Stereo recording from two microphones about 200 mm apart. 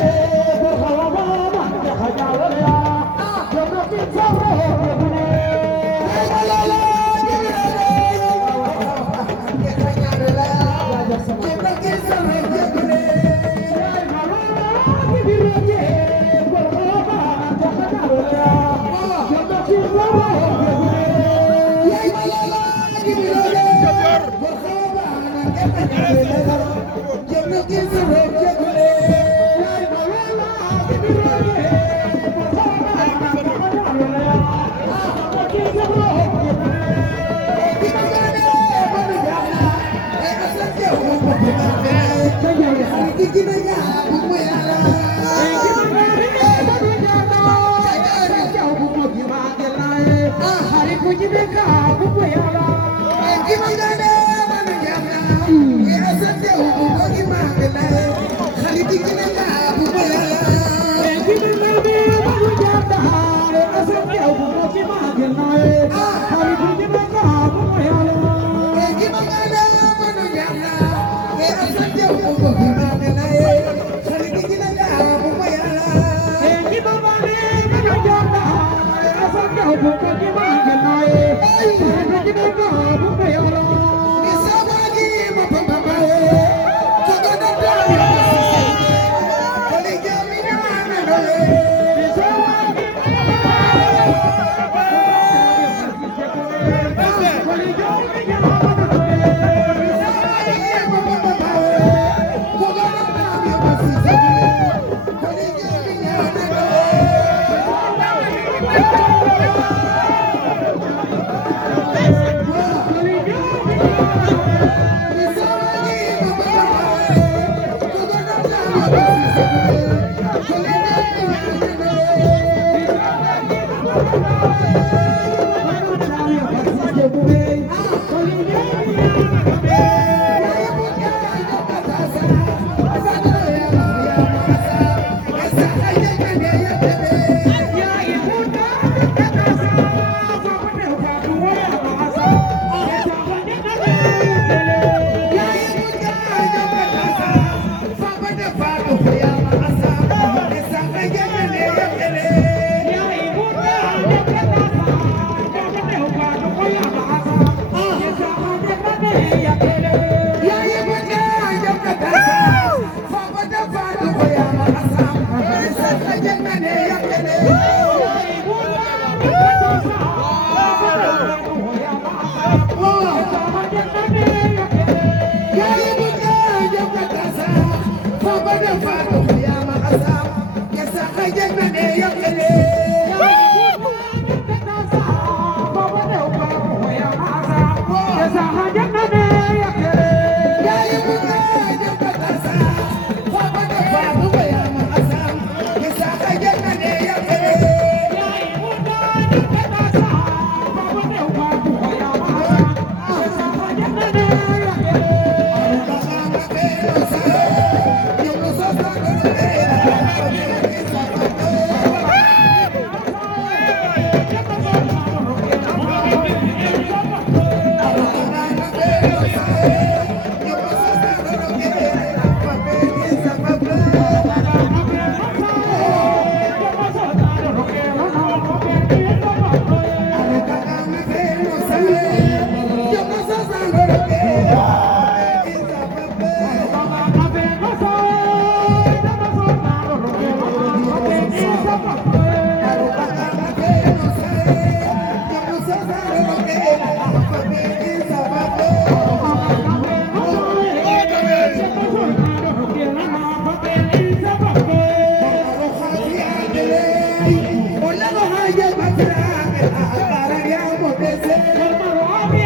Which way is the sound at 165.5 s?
10° right (ahead or behind).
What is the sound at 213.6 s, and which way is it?
Music, 50° left (ahead or behind).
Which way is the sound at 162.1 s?
15° left (ahead or behind).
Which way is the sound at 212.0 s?
50° left (ahead or behind).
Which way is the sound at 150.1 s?
20° left (ahead or behind).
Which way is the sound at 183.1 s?
25° left (ahead or behind).